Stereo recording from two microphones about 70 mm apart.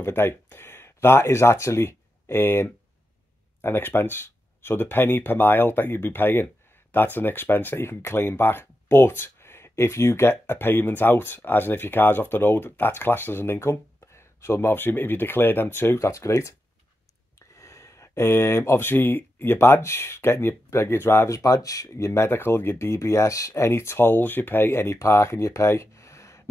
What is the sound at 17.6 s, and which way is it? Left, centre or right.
Speech, left.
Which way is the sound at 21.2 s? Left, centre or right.
Left.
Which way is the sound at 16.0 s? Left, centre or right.
Left.